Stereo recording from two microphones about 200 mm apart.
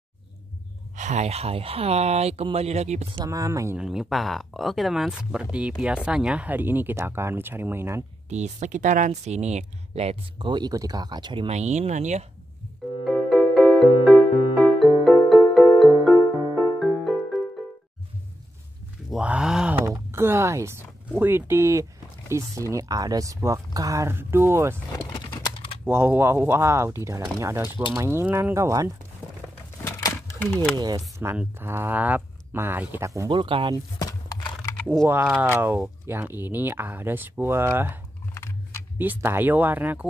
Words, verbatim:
Hai hai hai, kembali lagi bersama mainan Mipa. Oke teman, seperti biasanya hari ini kita akan mencari mainan di sekitaran sini. Let's go, ikuti kakak cari mainan ya. Wow guys, widih, di sini ada sebuah kardus. Wow wow wow, di dalamnya ada sebuah mainan kawan. Yes, mantap. Mari kita kumpulkan. Wow, yang ini ada sebuah pistayo warna kuning.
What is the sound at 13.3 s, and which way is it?
Music, 5° left (ahead or behind).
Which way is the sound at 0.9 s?
35° right (ahead or behind).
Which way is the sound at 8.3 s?
35° right (ahead or behind).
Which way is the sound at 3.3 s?
15° right (ahead or behind).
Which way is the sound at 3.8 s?
5° right (ahead or behind).